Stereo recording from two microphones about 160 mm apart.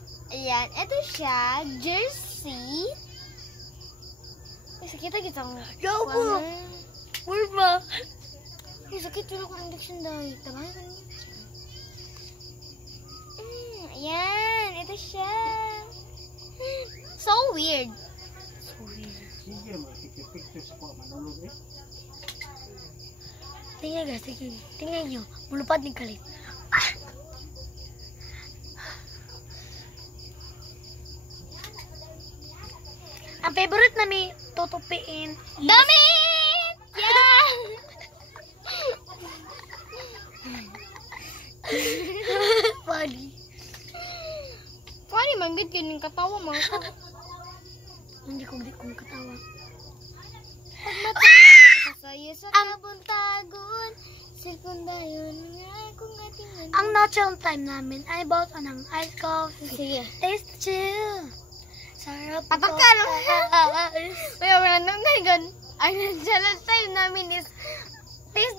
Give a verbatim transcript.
Ayan, ito siya, jersey. Ay, sakit agad ang... Yawa! Wala ba? Ay, sakit yun akong induction dahil. Tamahan ka niya. Mm, ayan, ito siya. So weird. So weird. Sige, makikipicture sa mga manulog eh. Tingnan guys, tingnan. Tingnan nyo. Mulupad ng kalit. Ah! Ang favorite namin, tutupiin. Damit! Yeah! Funny. Funny, manggit yun yung katawa mga ka. Hindi ko, hindi ko makatawa. Pag matamat, sasaya sa kabuntagon, sekunda yun nga kung ating... Ang natural time namin ay bought ng ice coffee. Sige. Taste chill. Sarap ito. Patakal! Kaya wala nang ganyan. Ang natural time namin is taste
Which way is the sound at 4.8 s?
25° left (ahead or behind).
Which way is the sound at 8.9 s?
25° left (ahead or behind).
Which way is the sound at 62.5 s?
20° left (ahead or behind).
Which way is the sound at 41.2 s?
55° left (ahead or behind).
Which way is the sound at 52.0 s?
30° left (ahead or behind).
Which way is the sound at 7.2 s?
5° right (ahead or behind).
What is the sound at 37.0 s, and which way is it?
Music, 35° left (ahead or behind).